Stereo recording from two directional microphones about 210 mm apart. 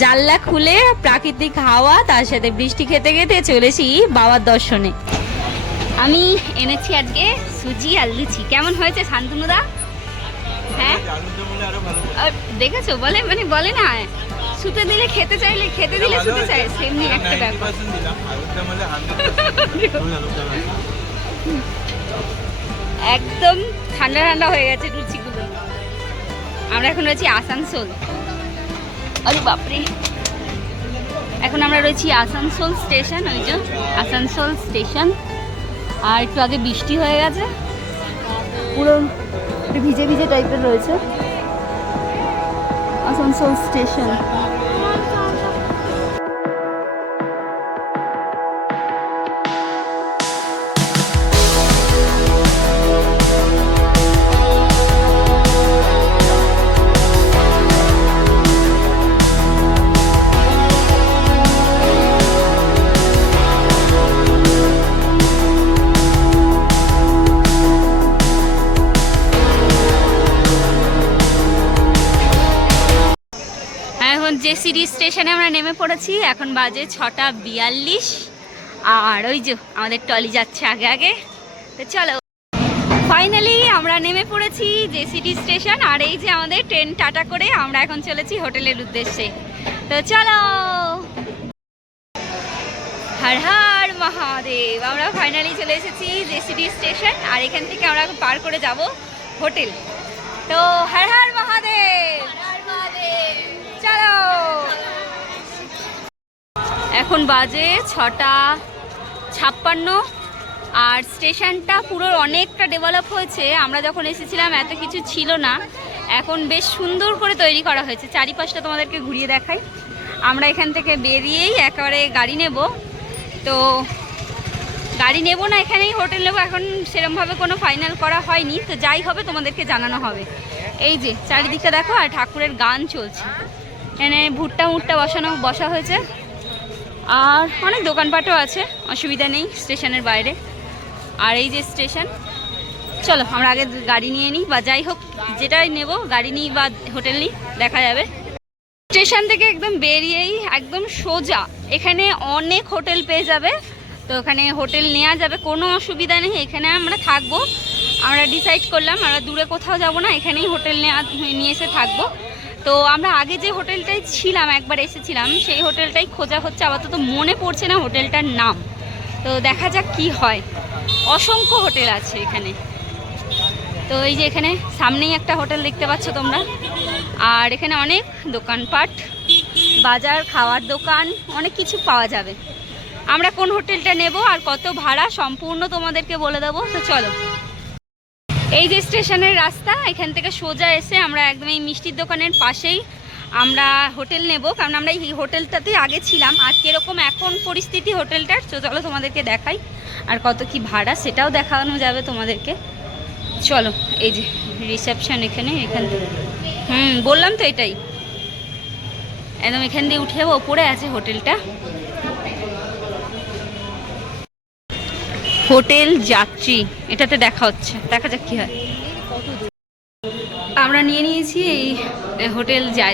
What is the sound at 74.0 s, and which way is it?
A woman's voice, centre (ahead or behind).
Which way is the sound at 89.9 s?
5° right (ahead or behind).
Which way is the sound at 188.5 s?
5° left (ahead or behind).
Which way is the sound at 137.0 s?
25° right (ahead or behind).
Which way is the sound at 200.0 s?
15° right (ahead or behind).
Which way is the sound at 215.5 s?
15° left (ahead or behind).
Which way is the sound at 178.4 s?
5° right (ahead or behind).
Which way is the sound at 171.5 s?
15° left (ahead or behind).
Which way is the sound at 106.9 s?
10° left (ahead or behind).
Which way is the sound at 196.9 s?
Centre (ahead or behind).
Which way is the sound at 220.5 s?
5° left (ahead or behind).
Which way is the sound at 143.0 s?
20° right (ahead or behind).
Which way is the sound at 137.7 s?
5° right (ahead or behind).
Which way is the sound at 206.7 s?
5° right (ahead or behind).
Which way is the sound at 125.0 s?
5° right (ahead or behind).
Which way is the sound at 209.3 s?
Centre (ahead or behind).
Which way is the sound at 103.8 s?
15° right (ahead or behind).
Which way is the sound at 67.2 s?
Centre (ahead or behind).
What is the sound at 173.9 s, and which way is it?
A woman's voice, centre (ahead or behind).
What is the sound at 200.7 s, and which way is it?
A woman's voice, 5° right (ahead or behind).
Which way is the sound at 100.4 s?
5° right (ahead or behind).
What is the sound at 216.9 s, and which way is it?
A woman's voice, 5° right (ahead or behind).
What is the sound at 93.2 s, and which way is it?
A woman's voice, centre (ahead or behind).